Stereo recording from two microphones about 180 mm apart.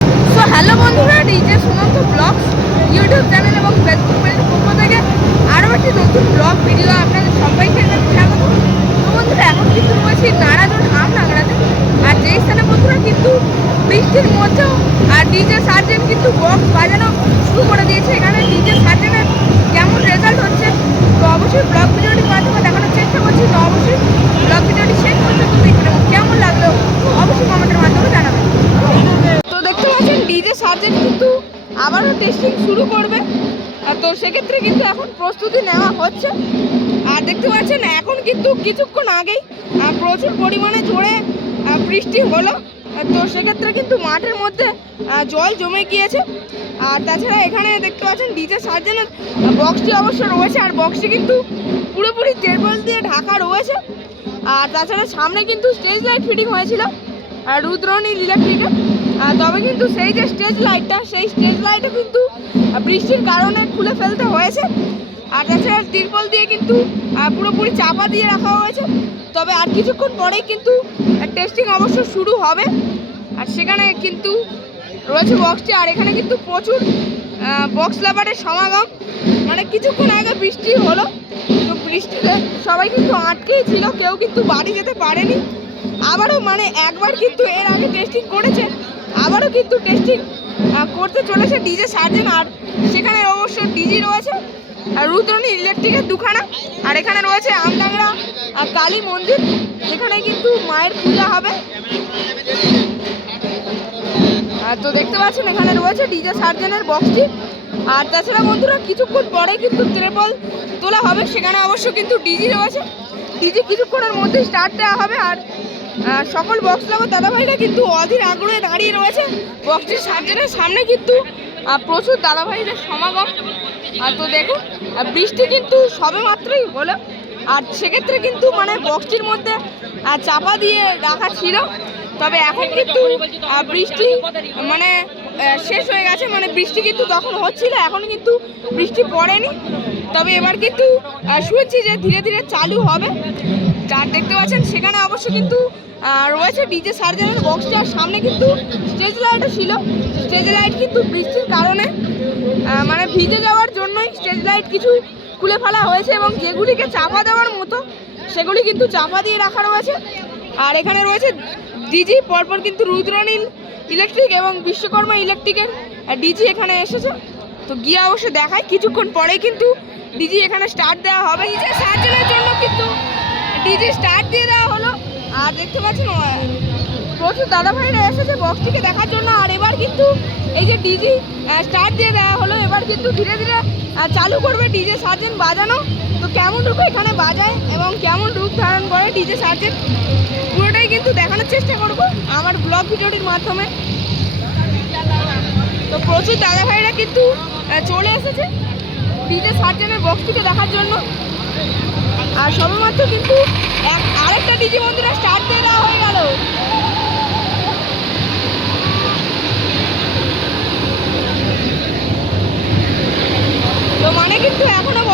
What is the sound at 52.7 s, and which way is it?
Speech, 45° left (ahead or behind).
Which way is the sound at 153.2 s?
30° left (ahead or behind).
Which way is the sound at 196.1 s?
45° left (ahead or behind).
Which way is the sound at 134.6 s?
50° left (ahead or behind).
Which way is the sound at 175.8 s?
40° left (ahead or behind).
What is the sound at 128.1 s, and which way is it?
Speech, 40° left (ahead or behind).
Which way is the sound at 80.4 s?
20° left (ahead or behind).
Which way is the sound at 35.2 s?
20° left (ahead or behind).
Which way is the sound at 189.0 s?
40° left (ahead or behind).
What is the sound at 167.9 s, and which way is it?
Speech, 35° left (ahead or behind).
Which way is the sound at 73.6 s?
15° left (ahead or behind).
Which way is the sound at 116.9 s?
30° left (ahead or behind).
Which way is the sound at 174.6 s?
25° left (ahead or behind).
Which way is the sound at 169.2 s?
50° left (ahead or behind).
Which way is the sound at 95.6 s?
20° left (ahead or behind).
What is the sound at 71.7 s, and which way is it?
Speech, 25° left (ahead or behind).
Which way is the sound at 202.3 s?
25° left (ahead or behind).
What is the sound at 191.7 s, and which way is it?
Speech, 30° left (ahead or behind).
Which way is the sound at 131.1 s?
15° left (ahead or behind).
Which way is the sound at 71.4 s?
10° left (ahead or behind).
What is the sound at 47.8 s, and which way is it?
Speech, 40° left (ahead or behind).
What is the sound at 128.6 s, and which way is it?
Speech, 20° left (ahead or behind).